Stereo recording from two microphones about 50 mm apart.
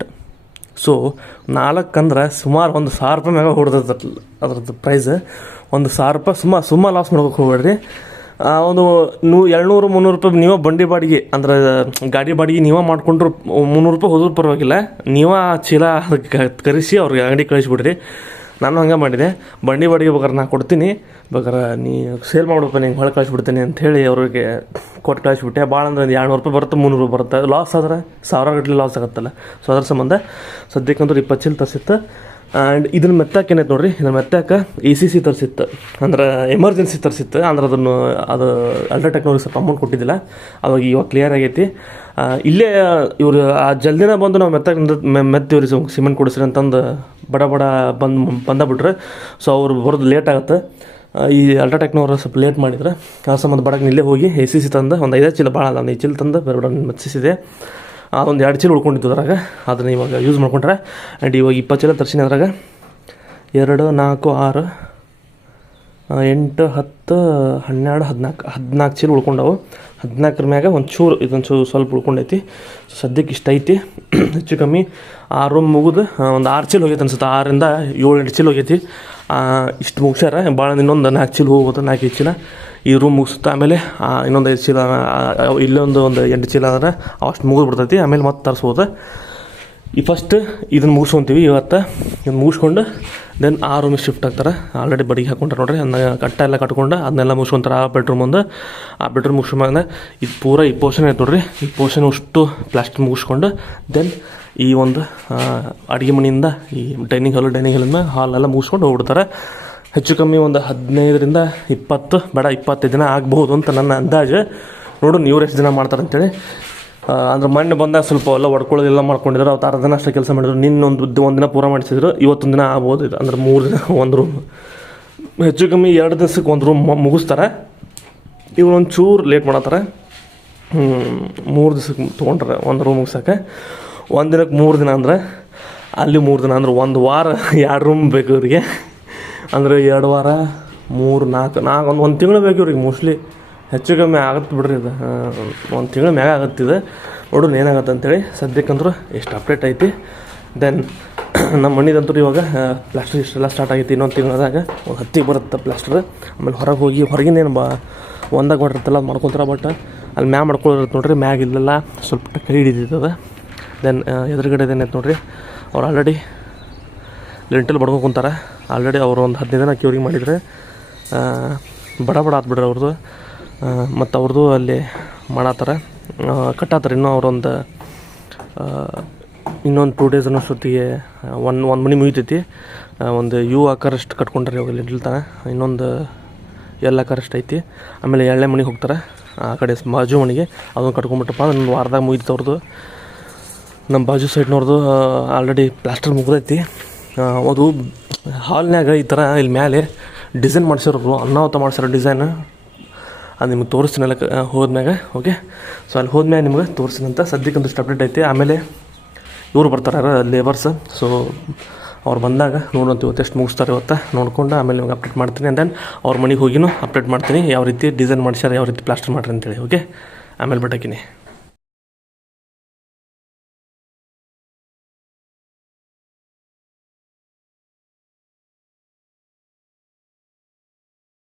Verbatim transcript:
So ನಾಲ್ಕು ಅಂದ್ರೆ ಸುಮಾರು ಒಂದು ಸಾವಿರ ರೂಪಾಯಿ ಮ್ಯಾಗ ಹೊಡೆದ ಅದ್ರದ್ದು ಪ್ರೈಸ್. ಒಂದು ಸಾವಿರ ರೂಪಾಯಿ ಸುಮ್ಮ ಸುಮ್ಮ ಲಾಸ್ ಮಾಡ್ಬೇಕು ಹೋಗ್ಬೇಡ್ರಿ. ಒಂದು ನೂ ಏಳ್ನೂರು ಮುನ್ನೂರು ರೂಪಾಯಿ ನೀವೇ ಬಂಡಿ ಬಾಡಿಗೆ ಅಂದ್ರೆ ಗಾಡಿ ಬಾಡಿಗೆ ನೀವೇ ಮಾಡಿಕೊಂಡ್ರು ಮುನ್ನೂರು ರೂಪಾಯಿ ಹೋದ್ರೂ ಪರವಾಗಿಲ್ಲ, ನೀವೇ ಚೀಲ ಅದಕ್ಕೆ ಕರೆಸಿ ಅವ್ರಿಗೆ ಅಂಗಡಿ ಕಳಿಸ್ಬಿಡ್ರಿ. ನಾನು ಹಂಗೆ ಮಾಡಿದೆ, ಬಂಡಿ ಬಾಡಿಗೆ ಬೇಕಾದ್ರೆ ನಾನು ಕೊಡ್ತೀನಿ, ಬೇಕಾದ್ರೆ ನೀ ಸೇಲ್ ಮಾಡ್ಬಿಡಪ್ಪ ನಿಂಗೆ ಹೊಳೆ ಕಳಿಸ್ಬಿಡ್ತೀನಿ ಅಂಥೇಳಿ ಅವ್ರಿಗೆ ಕೊಟ್ಟು ಕಳಿಸ್ಬಿಟ್ಟೆ. ಭಾಳ ಅಂದ್ರೆ ಒಂದು ಎರಡುನೂರು ರೂಪಾಯಿ ಬರುತ್ತೆ, ಮುನ್ನೂರು ರೂಪಾಯಿ ಬರುತ್ತೆ. ಲಾಸ್ ಆದ್ರೆ ಸಾವಿರ ಗಟ್ಟಲೆ ಲಾಸ್ ಆಗುತ್ತಲ್ಲ. ಸೊ ಅದ್ರ ಸಂಬಂಧ ಸದ್ಯಕ್ಕಂತೂ ಇಪ್ಪತ್ತು ಚೀಲ ತರಿಸಿತ್ತು. ಆ್ಯಂಡ್ ಇದನ್ನ ಮೆತ್ತಾಕ ಏನೈತೆ ನೋಡಿರಿ, ಇದನ್ನ ಮೆತ್ತಾಕ ಇ ಸಿ ಸಿ ತರಿಸಿತ್ತು, ಅಂದ್ರೆ ಎಮರ್ಜೆನ್ಸಿ ತರಿಸಿತ್ತು. ಅಂದ್ರೆ ಅದನ್ನು ಅದು ಅಲ್ಟ್ರಾಟೆಕ್ನವ್ರಿಗೆ ಸ್ವಲ್ಪ ಅಮೌಂಟ್ ಕೊಟ್ಟಿದ್ದಿಲ್ಲ, ಅವಾಗ ಇವಾಗ ಕ್ಲಿಯರ್ ಆಗೈತಿ. ಇಲ್ಲೇ ಇವರು ಆ ಜಲ್ದಿನ ಬಂದು ನಾವು ಮೆತ್ತಾಗ ಮೆತ್ತಿವ್ರಿ ಸಿಮೆಂಟ್ ಕೊಡಿಸ್ರಿ ಅಂತಂದು ಬಡ ಬಡ ಬಂದು ಬಂದಾಬಿಟ್ರೆ. ಸೊ ಅವ್ರು ಬರೋದು ಲೇಟ್ ಆಗುತ್ತೆ. ಈ ಅಲ್ಟ್ರಾಟೆಕ್ನವ್ರು ಸ್ವಲ್ಪ ಲೇಟ್ ಮಾಡಿದ್ರೆ ಆ ಸಂಬಂಧ ಬಡಕ್ಕೆ ಇಲ್ಲೇ ಹೋಗಿ ಎ ಸಿ ಸಿ ತಂದು ಒಂದು ಐದು ಚೀಲ ಭಾಳ ಒಂದು ಐದು ಚೀಲ ತಂದು ಬೇರೆ ಬಡ ಮೆಚ್ಚಿಸಿದೆ. ಅದೊಂದು ಎರಡು ಚೀಲ ಉಳ್ಕೊಂಡಿತ್ತು ಅದ್ರಾಗ, ಅದನ್ನು ಇವಾಗ ಯೂಸ್ ಮಾಡ್ಕೊಂಡ್ರೆ. ಆ್ಯಂಡ್ ಇವಾಗ ಇಪ್ಪತ್ತು ಚೀಲ ತರ್ಸಿನಿ. ಅದ್ರಾಗ ಎರಡು ನಾಲ್ಕು ಆರು ಎಂಟು ಹತ್ತು ಹನ್ನೆರಡು ಹದಿನಾಲ್ಕು ಹದಿನಾಲ್ಕು ಚೀಲ ಉಳ್ಕೊಂಡವು. ಹದಿನಾಲ್ಕರ ಮ್ಯಾಗ ಒಂದು ಚೂರು ಇದೊಂದು ಚೂರು ಸ್ವಲ್ಪ ಉಳ್ಕೊಂಡೈತಿ. ಸೊ ಸದ್ಯಕ್ಕೆ ಇಷ್ಟ ಐತಿ. ಹೆಚ್ಚು ಕಮ್ಮಿ ಆರು ರೂಮ್ ಮುಗಿದು ಒಂದು ಆರು ಚೀಲ ಹೋಗೈತೆ ಅನ್ಸುತ್ತೆ, ಆರರಿಂದ ಏಳು ಎಂಟು ಚೀಲ ಹೋಗೈತಿ. ಇಷ್ಟು ಮುಗಿಸ್ಯಾರ. ಭಾಳ ಇನ್ನೊಂದು ನಾಲ್ಕು ಚೀಲ ಹೋಗ್ಬೋದು, ನಾಲ್ಕೈದು ಚೀಲ ಈ ರೂಮ್ ಮುಗಿಸುತ್ತೆ. ಆಮೇಲೆ ಇನ್ನೊಂದು ಐದು ಚೀಲ ಇಲ್ಲೊಂದು ಒಂದು ಎಂಟು ಚೀಲ ಆದರೆ ಅಷ್ಟು ಮುಗಿದು ಬಿಡ್ತೈತಿ. ಆಮೇಲೆ ಮತ್ತೆ ತರಿಸ್ಬೋದು. ಈ ಫಸ್ಟ್ ಇದನ್ನು ಮುಗಿಸ್ಕೊತೀವಿ ಇವತ್ತು. ಇದನ್ನು ಮುಗಿಸ್ಕೊಂಡು ದೆನ್ ಆ ರೂಮಿಗೆ ಶಿಫ್ಟ್ ಆಗ್ತಾರೆ. ಆಲ್ರೆಡಿ ಬಡಿಗೆ ಹಾಕೊಂಡ್ರೆ ನೋಡ್ರಿ, ಅದನ್ನ ಕಟ್ಟ ಎಲ್ಲ ಕಟ್ಕೊಂಡು ಅದನ್ನೆಲ್ಲ ಮುಗಿಸ್ಕೊಂತಾರೆ ಆ ಬೆಡ್ರೂಮ್ ಒಂದು. ಆ ಬೆಡ್ರೂಮ್ ಮುಗಿಸ್ಕೊಂಡ ಇದು ಪೂರ ಈ ಪೋರ್ಷನ್ ಐತೆ ನೋಡ್ರಿ, ಈ ಪೋರ್ಷನ್ ಅಷ್ಟು ಪ್ಲಾಸ್ಟಿಕ್ ಮುಗಿಸ್ಕೊಂಡು ದೆನ್ ಈ ಒಂದು ಅಡುಗೆ ಮನೆಯಿಂದ ಈ ಡೈನಿಂಗ್ ಹಾಲು ಡೈನಿಂಗ್ ಹಾಲಿಂದ ಹಾಲೆಲ್ಲ ಮುಗಿಸ್ಕೊಂಡು ಹೋಗ್ಬಿಡ್ತಾರೆ. ಹೆಚ್ಚು ಕಮ್ಮಿ ಒಂದು ಹದಿನೈದರಿಂದ ಇಪ್ಪತ್ತು ಬೇಡ ಇಪ್ಪತ್ತೈದು ದಿನ ಆಗ್ಬೋದು ಅಂತ ನನ್ನ ಅಂದಾಜು. ನೋಡು ಇವ್ರು ಎಷ್ಟು ದಿನ ಮಾಡ್ತಾರೆ ಅಂತೇಳಿ. ಅಂದ್ರೆ ಮಣ್ಣು ಬಂದಾಗ ಸ್ವಲ್ಪ ಎಲ್ಲ ಹೊಡ್ಕೊಳ್ಳೋದೆಲ್ಲ ಮಾಡ್ಕೊಂಡಿದ್ರು. ಅವ್ರು ಅರ್ಧ ದಿನ ಅಷ್ಟೇ ಕೆಲಸ ಮಾಡಿದ್ರು. ನಿನ್ನೊಂದು ಒಂದು ದಿನ ಪೂರ ಮಾಡಿಸಿದ್ರು. ಇವತ್ತೊಂದು ದಿನ ಆಗ್ಬೋದು ಇದು. ಅಂದ್ರೆ ಮೂರು ದಿನ ಒಂದು ರೂಮ್, ಹೆಚ್ಚು ಕಮ್ಮಿ ಎರಡು ದಿವ್ಸಕ್ಕೆ ಒಂದು ರೂಮ್ ಮುಗಿಸ್ತಾರೆ. ಇವ್ರು ಒಂದು ಚೂರು ಲೇಟ್ ಮಾಡತ್ತಾರೆ. ಮೂರು ದಿವ್ಸಕ್ಕೆ ತೊಗೊಂಡ್ರೆ ಒಂದು ರೂಮ್ ಮುಗಿಸೋಕೆ. ಒಂದು ದಿನಕ್ಕೆ ಮೂರು ದಿನ ಅಂದರೆ ಅಲ್ಲಿ ಮೂರು ದಿನ ಅಂದ್ರೆ ಒಂದು ವಾರ ಎರಡು ರೂಮ್ ಬೇಕು ಇವರಿಗೆ. ಅಂದರೆ ಎರಡು ವಾರ ಮೂರು ನಾಲ್ಕು ನಾಲ್ಕು ಒಂದು ಒಂದು ತಿಂಗಳು ಬೇಕು ಇವ್ರಿಗೆ ಮೋಸ್ಟ್ಲಿ. ಹೆಚ್ಚು ಕಮ್ಮಿ ಆಗುತ್ತೆ ಬಿಡ್ರಿ ಇದು, ಒಂದು ತಿಂಗಳು ಮ್ಯಾಗ ಆಗುತ್ತಿದೆ. ನೋಡೋಣ ಏನಾಗುತ್ತೆ ಅಂತೇಳಿ. ಸದ್ಯಕ್ಕಂದ್ರೂ ಎಷ್ಟು ಅಪ್ಡೇಟ್ ಐತಿ. ದೆನ್ ನಮ್ಮ ಮಣ್ಣಿದಂತೂ ಇವಾಗ ಪ್ಲಾಸ್ಟರ್ ಇಷ್ಟೆಲ್ಲ ಸ್ಟಾರ್ಟ್ ಆಗೈತಿ. ಇನ್ನೊಂದು ತಿಂಗಳದಾಗ ಒಂದು ಹತ್ತಿಗೆ ಬರುತ್ತೆ ಪ್ಲಾಸ್ಟರ್. ಆಮೇಲೆ ಹೊರಗೆ ಹೋಗಿ ಹೊರಗಿನೇನು ಬಾ ಒಂದಾಗ ಮಾಡಿರುತ್ತಲ್ಲ ಅದು ಮಾಡ್ಕೊತಾರೆ. ಬಟ್ ಅಲ್ಲಿ ಮ್ಯಾಗ ಮಾಡ್ಕೊಳ್ಳಿರುತ್ತೆ ನೋಡ್ರಿ, ಮ್ಯಾಗ ಇಲ್ಲೆಲ್ಲ ಸ್ವಲ್ಪ ಕೈ ಹಿಡಿದಿರ್ತದೆ. ದೆನ್ ಎದುರುಗಡೆದೇನೈತೆ ನೋಡ್ರಿ, ಅವ್ರು ಆಲ್ರೆಡಿ ಲೆಂಟಲ್ ಬಡ್ಕೊಂಡು ಕುಂತಾರೆ. ಆಲ್ರೆಡಿ ಅವರು ಒಂದು ಹದಿನೈದು ದಿನ ಕ್ಯೂರಿಂಗ್ ಮಾಡಿದರೆ ಬಡ ಬಡ ಆತ್ಬಿಡ್ರಿ ಅವ್ರದ್ದು. ಮತ್ತು ಅವ್ರದ್ದು ಅಲ್ಲಿ ಮಾಡತ್ತಾರೆ, ಕಟ್ಟಾತಾರೆ. ಇನ್ನೂ ಅವರೊಂದು ಇನ್ನೊಂದು ಟೂ ಡೇಸ್ ಅನ್ನೋಷ್ಟೊತ್ತಿಗೆ ಒಂದು ಒಂದು ಮನೆ ಮುಗಿತೈತಿ. ಒಂದು ಯು ಆಕಾರಷ್ಟು ಕಟ್ಕೊಂಡ್ರೆ ಇವಾಗ ಲಿಂಟಲ್ತಾನೆ. ಇನ್ನೊಂದು ಎಲ್ಲ ಆಕಾರಷ್ಟು ಐತಿ. ಆಮೇಲೆ ಎರಡನೇ ಮನೆಗೆ ಹೋಗ್ತಾರೆ ಆ ಕಡೆ ಬಾಜು ಮನೆಗೆ, ಅದನ್ನು ಕಟ್ಕೊಂಡ್ಬಿಟ್ಟಪ್ಪ ಒಂದು ವಾರದಾಗ ಮುಗಿತು ಅವ್ರದ್ದು. ನಮ್ಮ ಬಾಜು ಸೈಡ್ನವ್ರದ್ದು ಆಲ್ರೆಡಿ ಪ್ಲಾಸ್ಟರ್ ಮುಗ್ದೈತಿ. ಅದು ಹಾಲ್ನಾಗ ಈ ಥರ ಇಲ್ಲಿ ಮೇಲೆ ಡಿಸೈನ್ ಮಾಡಿಸಿರೋರು, ಅನ್ನಾವತ್ತ ಮಾಡಿಸಿರೋ ಡಿಸೈನ್. ಅದು ನಿಮ್ಗೆ ತೋರಿಸ್ತೀನಲ್ಲ ಹೋದ್ಮ್ಯಾಗ. ಓಕೆ, ಸೊ ಅಲ್ಲಿ ಹೋದ್ಮ್ಯಾಗ ನಿಮ್ಗೆ ತೋರಿಸ್ತೀನಂತ. ಸದ್ಯಕ್ಕಂತೂ ಅಪ್ಡೇಟ್ ಐತಿ. ಆಮೇಲೆ ಇವರು ಬರ್ತಾರೆ ಲೇಬರ್ಸ್. ಸೊ ಅವ್ರು ಬಂದಾಗ ನೋಡುವಂತ ಇವತ್ತು ಎಷ್ಟು ಮುಗಿಸ್ತಾರೆ ಇವತ್ತು ನೋಡ್ಕೊಂಡು ಆಮೇಲೆ ನಿಮ್ಗೆ ಅಪ್ಡೇಟ್ ಮಾಡ್ತೀನಿ. ಆ್ಯಂಡ್ ದೆನ್ ಅವ್ರ ಮನೆಗೆ ಹೋಗಿನೂ ಅಪ್ಡೇಟ್ ಮಾಡ್ತೀನಿ, ಯಾವ ರೀತಿ ಡಿಸೈನ್ ಮಾಡ್ಸ್ಯಾರ, ಯಾವ ರೀತಿ ಪ್ಲಾಸ್ಟರ್ ಮಾಡ್ರಿ ಅಂತೇಳಿ. ಓಕೆ, ಆಮೇಲೆ ಬಿಟ್ಟಾಕಿನಿ.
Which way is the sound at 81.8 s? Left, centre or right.
Left.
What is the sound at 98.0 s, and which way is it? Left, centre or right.
Speech, left.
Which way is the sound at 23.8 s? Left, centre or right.
Right.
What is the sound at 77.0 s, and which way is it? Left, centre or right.
Speech, centre.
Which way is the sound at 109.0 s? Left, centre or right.
Left.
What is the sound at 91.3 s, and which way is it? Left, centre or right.
Speech, left.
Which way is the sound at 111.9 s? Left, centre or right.
Centre.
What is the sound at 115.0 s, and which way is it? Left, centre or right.
Speech, left.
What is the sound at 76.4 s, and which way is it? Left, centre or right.
Speech, right.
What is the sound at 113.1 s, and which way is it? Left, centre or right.
A man's voice, left.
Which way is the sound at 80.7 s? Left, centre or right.
Left.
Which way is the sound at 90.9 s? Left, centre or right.
Left.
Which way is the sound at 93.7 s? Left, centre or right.
Centre.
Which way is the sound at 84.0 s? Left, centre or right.
Left.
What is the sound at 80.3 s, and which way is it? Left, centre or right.
Speech, centre.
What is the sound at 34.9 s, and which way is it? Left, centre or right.
Speech, left.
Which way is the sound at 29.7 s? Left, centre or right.
Centre.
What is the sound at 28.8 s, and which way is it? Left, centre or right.
Speech, right.